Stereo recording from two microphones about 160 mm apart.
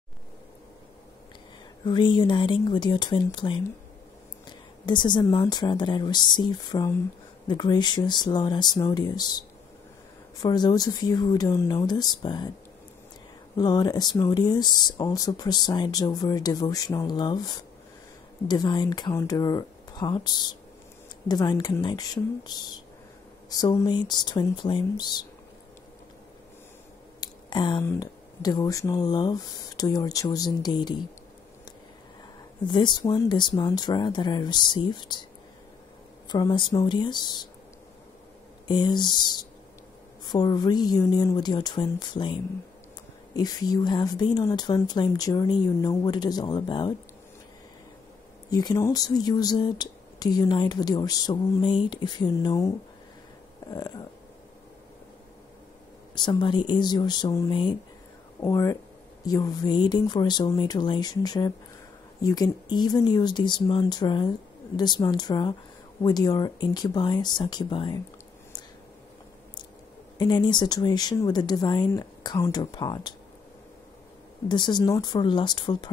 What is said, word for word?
Reuniting with your twin flame. This is a mantra that I received from the gracious Lord Asmodeus. For those of you who don't know this, but Lord Asmodeus also presides over devotional love, divine counterparts, divine connections, soulmates, twin flames, and devotional love to your chosen deity. This one, this mantra that I received from Asmodeus is for reunion with your twin flame. If you have been on a twin flame journey, you know what it is all about. You can also use it to unite with your soulmate if you know uh, somebody is your soulmate, or you're waiting for a soulmate relationship. You can even use these mantra, this mantra with your incubi, succubi. In any situation with a divine counterpart. This is not for lustful purposes.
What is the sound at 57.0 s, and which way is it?
Speech, 25° left (ahead or behind).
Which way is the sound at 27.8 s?
25° left (ahead or behind).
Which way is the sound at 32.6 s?
30° left (ahead or behind).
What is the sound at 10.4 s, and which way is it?
Speech, 25° left (ahead or behind).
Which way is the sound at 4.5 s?
30° left (ahead or behind).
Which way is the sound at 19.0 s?
20° left (ahead or behind).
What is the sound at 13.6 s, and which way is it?
Speech, 25° left (ahead or behind).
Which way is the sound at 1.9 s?
30° left (ahead or behind).